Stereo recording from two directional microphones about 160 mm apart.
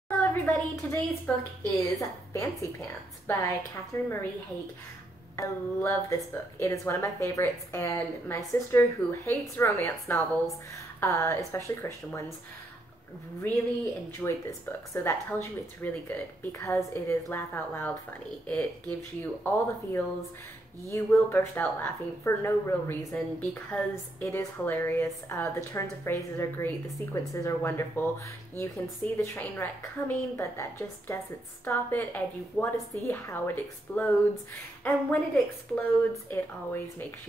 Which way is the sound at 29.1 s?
15° left (ahead or behind).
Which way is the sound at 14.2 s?
10° left (ahead or behind).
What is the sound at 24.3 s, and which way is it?
Speech, 15° left (ahead or behind).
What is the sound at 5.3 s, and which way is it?
A woman's voice, 15° left (ahead or behind).